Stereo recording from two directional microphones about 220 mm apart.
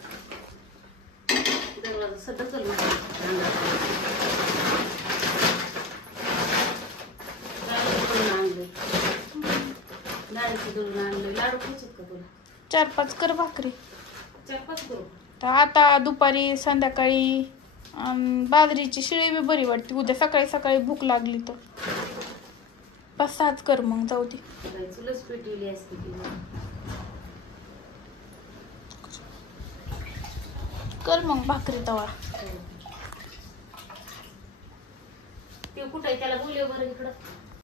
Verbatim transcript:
दरवाजा ढकल आणले डाळीची दळून आणले लाडू खायचे का तुला चार पाच कर भाकरी चार पाच करू तर आता दुपारी संध्याकाळी बाजरीची शिळी बी बरी वाटते उद्या सकाळी सकाळी भूक लागली तर पाच सहाच कर मग जाऊ दे तुलाच पेटवली असते कर मग भाकरी तवा ते कुठे त्याला बोलले बरं इकडं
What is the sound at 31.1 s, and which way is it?
Speech, 15° left (ahead or behind).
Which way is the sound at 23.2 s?
20° left (ahead or behind).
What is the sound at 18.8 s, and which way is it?
A woman's voice, 20° left (ahead or behind).